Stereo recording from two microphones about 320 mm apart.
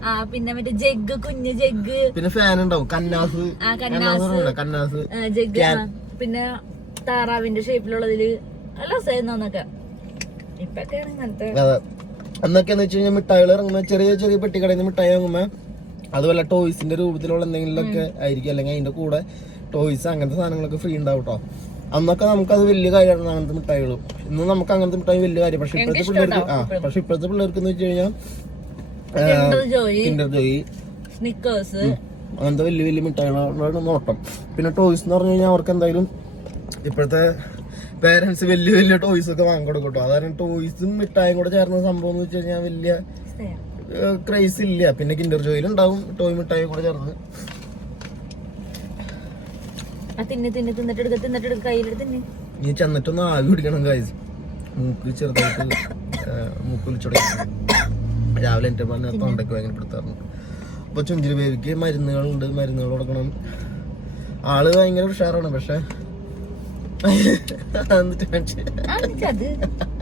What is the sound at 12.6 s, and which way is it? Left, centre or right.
Speech, centre.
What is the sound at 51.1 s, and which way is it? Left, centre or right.
Speech, centre.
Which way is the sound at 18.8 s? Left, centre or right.
Centre.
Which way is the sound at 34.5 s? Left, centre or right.
Centre.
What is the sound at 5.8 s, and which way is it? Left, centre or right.
A man's voice, centre.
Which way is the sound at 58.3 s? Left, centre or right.
Centre.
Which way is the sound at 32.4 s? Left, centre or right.
Centre.